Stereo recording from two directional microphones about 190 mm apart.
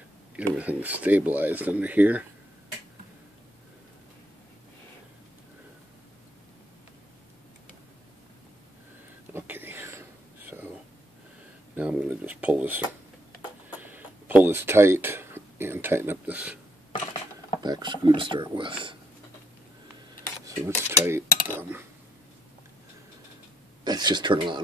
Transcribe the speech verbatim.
Get everything stabilized under here. Okay, so now I'm going to just pull this pull this tight and tighten up this back screw to start with. So it's tight. Um, let's just turn it on.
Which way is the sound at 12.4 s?
10° right (ahead or behind).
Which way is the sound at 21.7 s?
10° right (ahead or behind).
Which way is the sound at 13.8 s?
10° right (ahead or behind).